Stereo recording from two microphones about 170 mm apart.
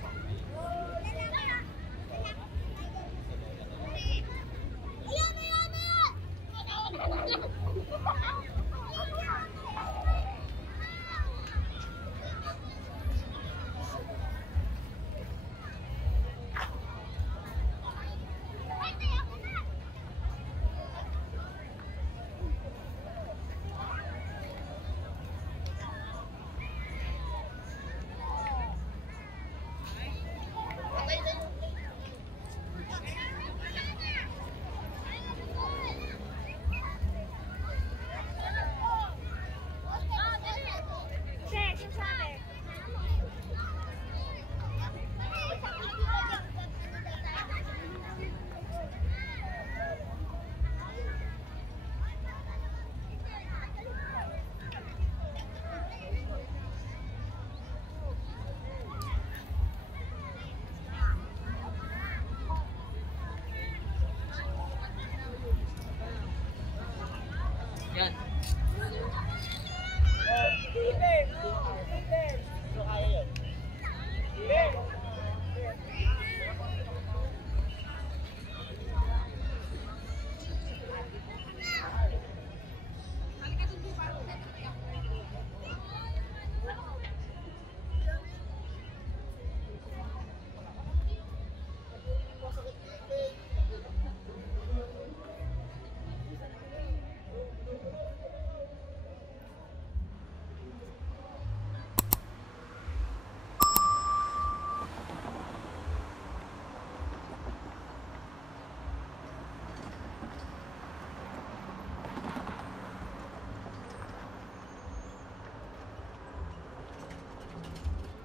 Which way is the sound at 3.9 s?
45° left (ahead or behind).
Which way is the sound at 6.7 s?
35° left (ahead or behind).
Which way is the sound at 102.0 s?
Centre (ahead or behind).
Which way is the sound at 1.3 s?
70° right (ahead or behind).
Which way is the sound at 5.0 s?
35° left (ahead or behind).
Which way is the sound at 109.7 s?
Centre (ahead or behind).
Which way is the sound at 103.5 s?
Centre (ahead or behind).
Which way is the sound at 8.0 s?
20° left (ahead or behind).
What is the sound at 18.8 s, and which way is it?
Music, 5° left (ahead or behind).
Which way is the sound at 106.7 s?
Centre (ahead or behind).